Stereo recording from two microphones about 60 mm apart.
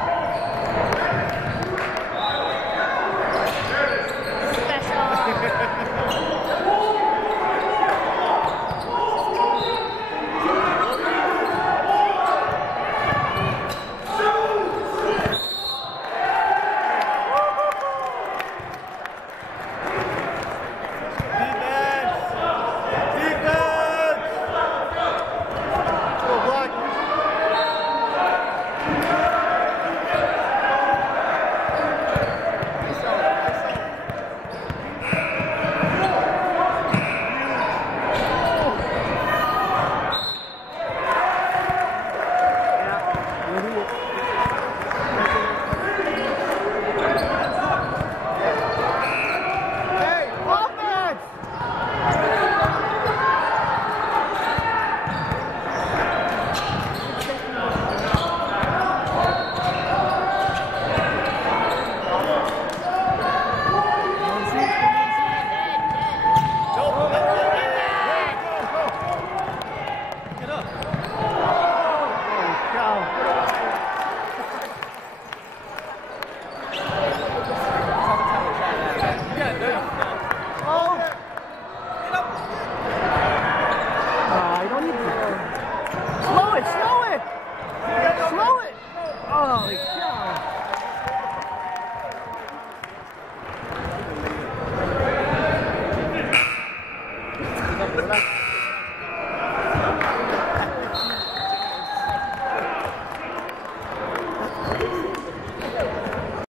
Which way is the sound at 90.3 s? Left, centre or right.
Left.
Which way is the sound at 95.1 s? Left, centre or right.
Centre.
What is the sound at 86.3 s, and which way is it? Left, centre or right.
Basketball bounce, left.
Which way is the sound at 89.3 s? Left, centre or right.
Left.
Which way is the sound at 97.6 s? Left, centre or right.
Left.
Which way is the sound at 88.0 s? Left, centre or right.
Left.